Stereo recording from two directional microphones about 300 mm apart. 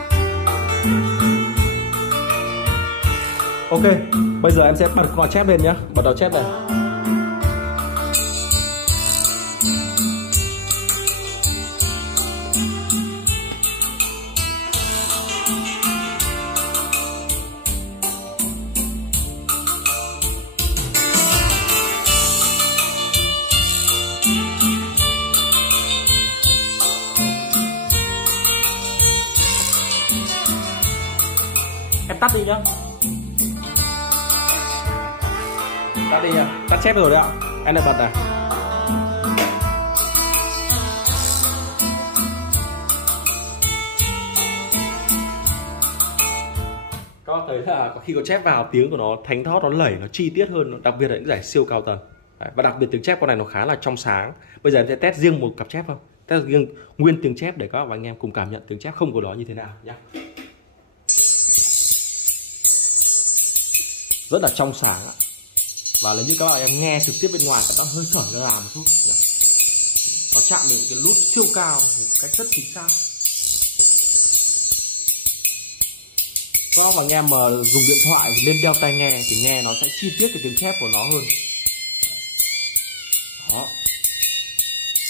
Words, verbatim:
Ok, bây giờ em sẽ bật loa chép lên nhá. Bật loa chép này. Em tắt đi nhá. Tắt đi nha, tắt chép rồi đấy ạ. Anh lại bật này. Các bác thấy là khi có chép vào tiếng của nó thánh thót, nó lẩy, nó chi tiết hơn, đặc biệt là những giải siêu cao tần. Đấy, và đặc biệt tiếng chép con này nó khá là trong sáng. Bây giờ em sẽ test riêng một cặp chép không? Test riêng nguyên tiếng chép để các bác và anh em cùng cảm nhận tiếng chép không của nó như thế nào nhé. Rất là trong sáng ạ. Và nếu như các bạn em nghe trực tiếp bên ngoài, các bạn hơi thở ra làm một chút nhỉ? Nó chạm đến cái nút siêu cao một cách rất chính xác. Các bạn nghe mà dùng điện thoại lên đeo tai nghe thì nghe nó sẽ chi tiết cái tiếng chép của nó hơn. Đó.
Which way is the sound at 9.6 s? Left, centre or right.
Centre.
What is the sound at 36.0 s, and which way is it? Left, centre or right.
Speech, left.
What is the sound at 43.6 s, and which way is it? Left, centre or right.
Music, centre.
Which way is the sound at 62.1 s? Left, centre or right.
Centre.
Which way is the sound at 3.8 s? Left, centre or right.
Centre.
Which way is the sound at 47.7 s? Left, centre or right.
Left.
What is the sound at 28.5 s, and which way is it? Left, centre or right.
Music, centre.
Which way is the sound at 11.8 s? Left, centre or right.
Centre.